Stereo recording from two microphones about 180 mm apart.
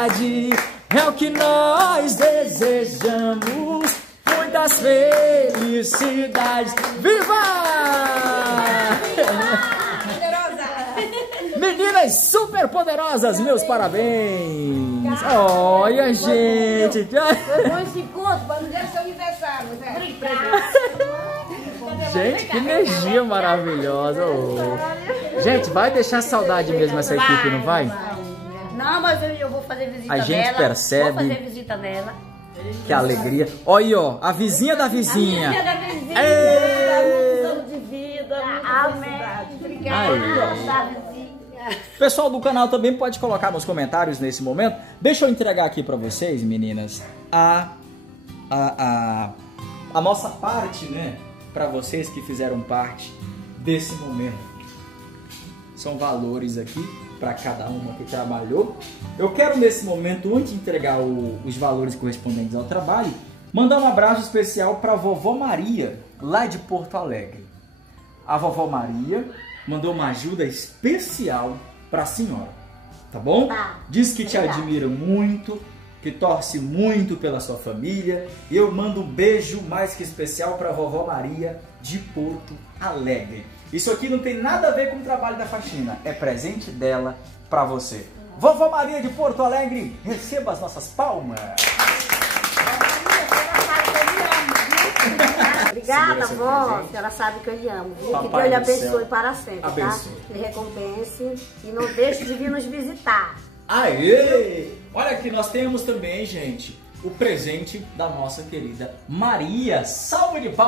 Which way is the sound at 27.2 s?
5° left (ahead or behind).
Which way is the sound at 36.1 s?
Centre (ahead or behind).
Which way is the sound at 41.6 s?
Centre (ahead or behind).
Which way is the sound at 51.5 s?
50° right (ahead or behind).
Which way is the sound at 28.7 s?
10° left (ahead or behind).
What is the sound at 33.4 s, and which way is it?
Speech, 10° left (ahead or behind).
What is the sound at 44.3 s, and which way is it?
Speech, 20° left (ahead or behind).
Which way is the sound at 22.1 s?
10° left (ahead or behind).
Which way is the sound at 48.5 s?
60° left (ahead or behind).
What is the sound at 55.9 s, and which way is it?
Speech, 70° right (ahead or behind).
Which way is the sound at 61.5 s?
90° right.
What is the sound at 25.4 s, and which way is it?
Speech, 10° left (ahead or behind).